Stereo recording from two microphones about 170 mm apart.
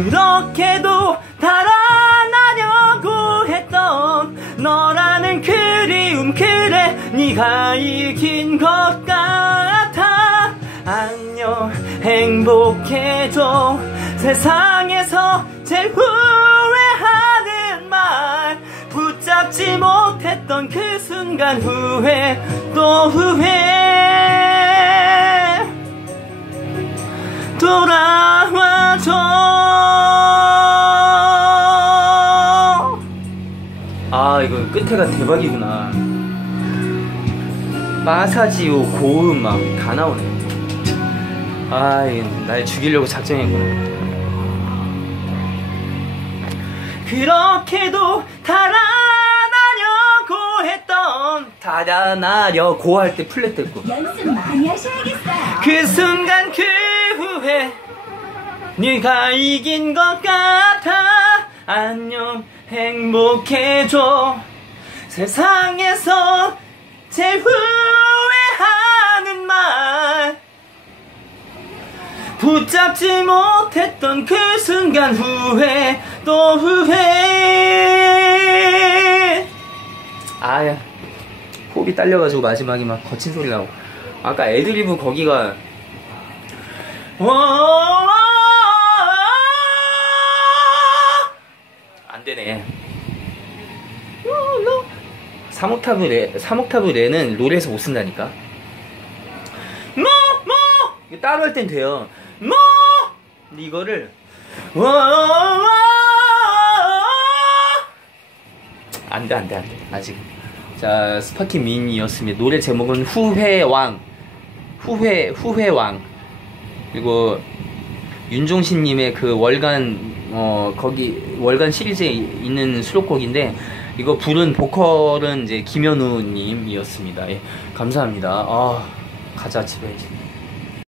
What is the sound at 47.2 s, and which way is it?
Female singing, 5° right (ahead or behind).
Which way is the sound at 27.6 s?
Centre (ahead or behind).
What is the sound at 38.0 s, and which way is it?
Speech, centre (ahead or behind).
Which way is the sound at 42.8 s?
Centre (ahead or behind).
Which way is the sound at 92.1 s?
10° right (ahead or behind).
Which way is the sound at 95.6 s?
10° right (ahead or behind).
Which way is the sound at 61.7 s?
10° right (ahead or behind).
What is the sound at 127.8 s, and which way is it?
Speech, 35° left (ahead or behind).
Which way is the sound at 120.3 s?
20° left (ahead or behind).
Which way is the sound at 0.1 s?
10° right (ahead or behind).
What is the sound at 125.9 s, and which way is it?
Speech, 25° left (ahead or behind).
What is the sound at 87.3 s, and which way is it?
Humming, 5° left (ahead or behind).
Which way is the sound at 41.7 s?
10° right (ahead or behind).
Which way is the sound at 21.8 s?
10° right (ahead or behind).